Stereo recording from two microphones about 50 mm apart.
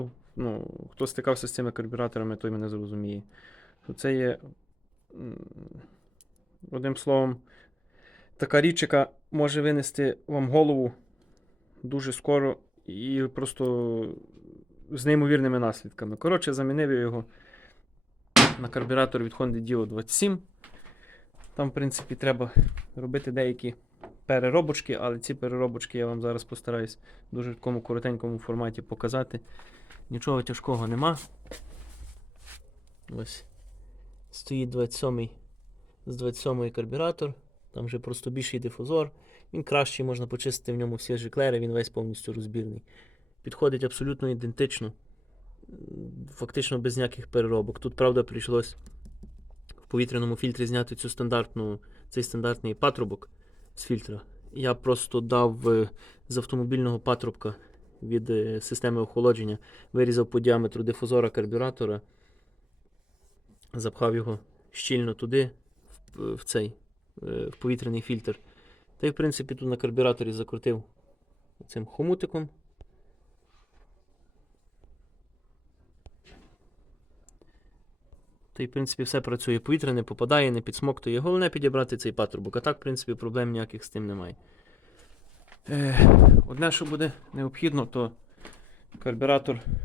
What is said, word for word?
ну, хто стикався з цими карбюраторами, той мене зрозуміє. Це є, одним словом, така річ, яка може винести вам голову дуже скоро і просто з неймовірними наслідками. Коротше, замінив я його на карбюратор від Honda Dio двадцять сім. Там, в принципі, треба робити деякі переробочки, але ці переробочки я вам зараз постараюсь в дуже такому коротенькому форматі показати. Нічого тяжкого нема. Ось стоїть двадцять сьомий з двадцять сьомий карбюратор. Там вже просто більший дифузор. Він кращий, можна почистити в ньому всі жиклери, він весь повністю розбірний. Підходить абсолютно ідентично. Фактично без ніяких переробок. Тут, правда, прийшлось в повітряному фільтрі зняти цю стандартну, цей стандартний патрубок з фільтра. Я просто дав з автомобільного патрубка від системи охолодження, вирізав по діаметру дифузора карбюратора, запхав його щільно туди, в цей, в повітряний фільтр. Та й, в принципі, тут на карбюраторі закрутив цим хомутиком. Та й, в принципі, все працює. Повітря не попадає, не підсмоктує. Головне підібрати цей патрубок. А так, в принципі, проблем ніяких з тим немає. Е, одне, що буде необхідно, то карбюратор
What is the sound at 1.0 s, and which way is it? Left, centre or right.
Speech, centre.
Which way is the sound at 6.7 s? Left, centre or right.
Left.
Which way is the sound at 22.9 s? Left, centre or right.
Left.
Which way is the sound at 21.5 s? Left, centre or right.
Left.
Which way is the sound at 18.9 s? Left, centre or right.
Left.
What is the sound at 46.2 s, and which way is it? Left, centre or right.
Speech, left.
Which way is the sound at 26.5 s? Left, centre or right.
Left.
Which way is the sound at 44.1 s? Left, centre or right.
Left.